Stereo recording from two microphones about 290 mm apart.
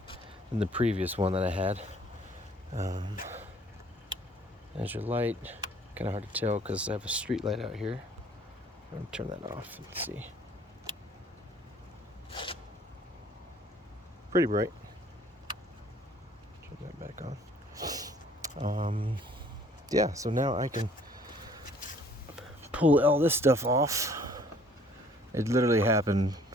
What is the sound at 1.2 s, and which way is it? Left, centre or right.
Speech, right.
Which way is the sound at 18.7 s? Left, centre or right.
Right.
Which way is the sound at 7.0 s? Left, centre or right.
Centre.